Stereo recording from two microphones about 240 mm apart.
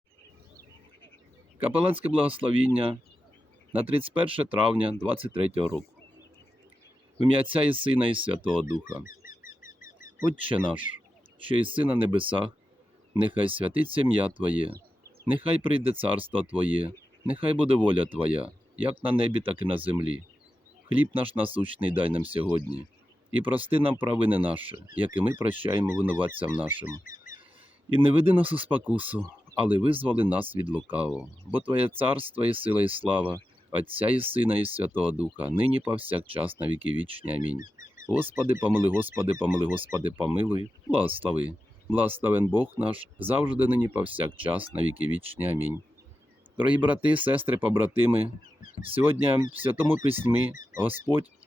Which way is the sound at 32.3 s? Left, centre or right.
Right.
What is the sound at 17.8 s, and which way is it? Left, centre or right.
Speech, right.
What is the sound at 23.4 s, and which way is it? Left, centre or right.
Speech, centre.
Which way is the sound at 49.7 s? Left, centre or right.
Centre.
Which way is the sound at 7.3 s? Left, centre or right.
Right.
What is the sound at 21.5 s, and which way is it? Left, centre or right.
Speech, right.